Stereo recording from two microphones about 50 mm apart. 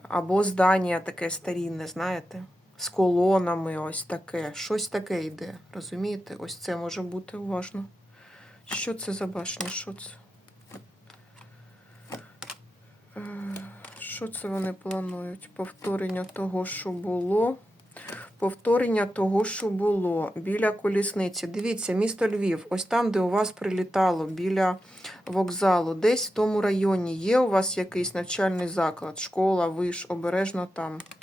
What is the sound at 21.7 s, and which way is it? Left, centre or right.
A woman's voice, centre.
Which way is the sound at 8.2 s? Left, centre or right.
Centre.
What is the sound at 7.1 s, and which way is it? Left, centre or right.
A woman's voice, left.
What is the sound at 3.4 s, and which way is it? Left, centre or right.
Speech, left.